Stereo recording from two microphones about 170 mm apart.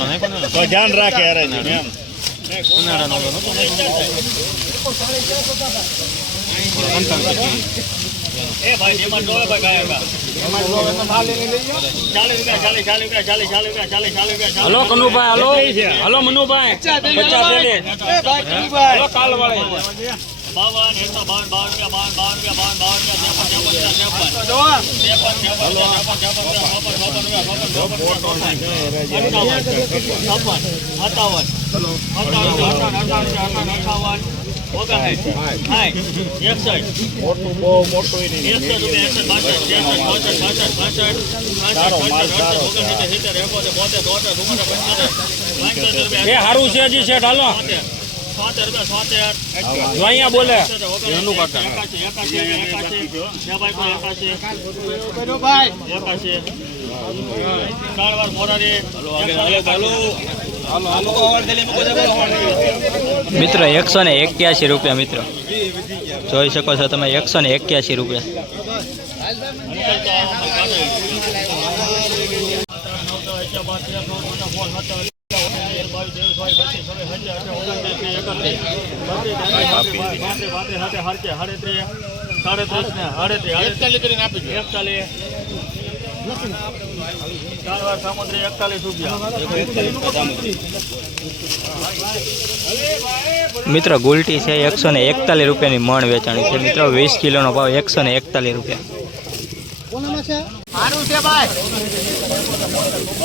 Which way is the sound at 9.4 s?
35° right (ahead or behind).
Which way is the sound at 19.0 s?
30° left (ahead or behind).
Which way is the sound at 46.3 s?
40° left (ahead or behind).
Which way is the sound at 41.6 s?
55° right (ahead or behind).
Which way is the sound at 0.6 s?
50° right (ahead or behind).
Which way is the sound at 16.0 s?
30° left (ahead or behind).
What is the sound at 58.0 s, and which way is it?
Speech, 30° right (ahead or behind).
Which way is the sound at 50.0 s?
40° left (ahead or behind).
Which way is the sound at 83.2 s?
25° right (ahead or behind).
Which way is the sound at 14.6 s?
25° left (ahead or behind).